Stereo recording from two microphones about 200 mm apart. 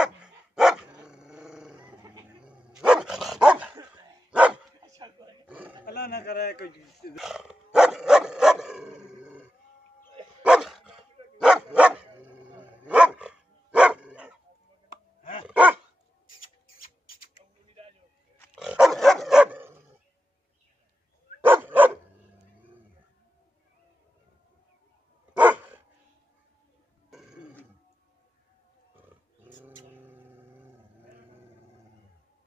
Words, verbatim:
अल्लाह ना कराए कोई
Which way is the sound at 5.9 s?
55° left (ahead or behind).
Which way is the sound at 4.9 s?
20° right (ahead or behind).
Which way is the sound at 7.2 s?
Centre (ahead or behind).